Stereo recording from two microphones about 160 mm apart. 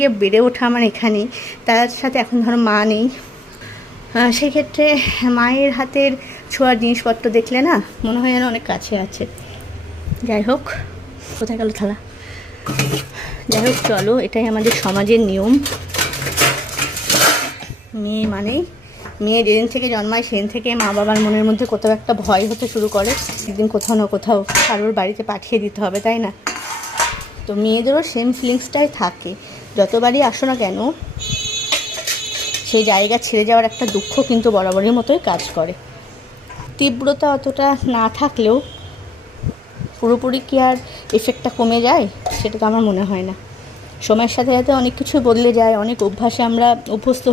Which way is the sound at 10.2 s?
5° left (ahead or behind).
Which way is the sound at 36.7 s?
30° left (ahead or behind).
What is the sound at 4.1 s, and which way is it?
Speech, 20° left (ahead or behind).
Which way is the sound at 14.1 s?
5° left (ahead or behind).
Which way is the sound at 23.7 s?
15° left (ahead or behind).